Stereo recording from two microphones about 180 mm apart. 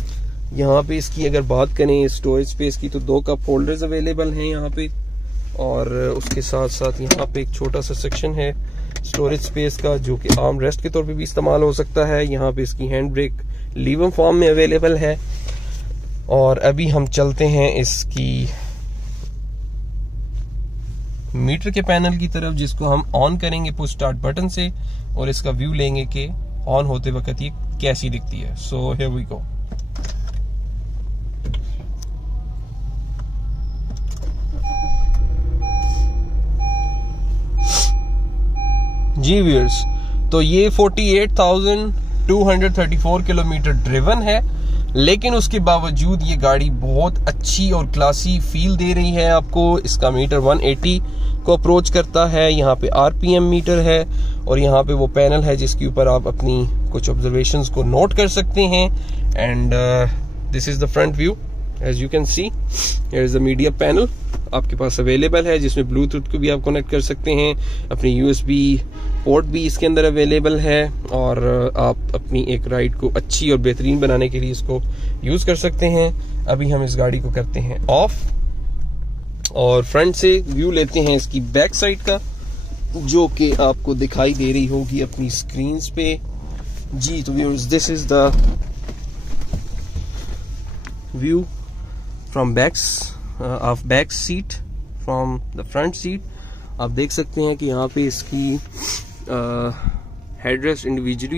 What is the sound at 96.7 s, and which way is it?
Speech, 20° left (ahead or behind).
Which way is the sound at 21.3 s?
Centre (ahead or behind).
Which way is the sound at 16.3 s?
Centre (ahead or behind).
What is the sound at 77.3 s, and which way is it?
Speech, 10° right (ahead or behind).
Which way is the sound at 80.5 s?
20° left (ahead or behind).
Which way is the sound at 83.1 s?
30° left (ahead or behind).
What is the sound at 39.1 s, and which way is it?
Speech, centre (ahead or behind).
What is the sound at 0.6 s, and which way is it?
A man's voice, 10° left (ahead or behind).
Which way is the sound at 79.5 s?
Centre (ahead or behind).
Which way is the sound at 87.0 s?
25° left (ahead or behind).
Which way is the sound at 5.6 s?
15° right (ahead or behind).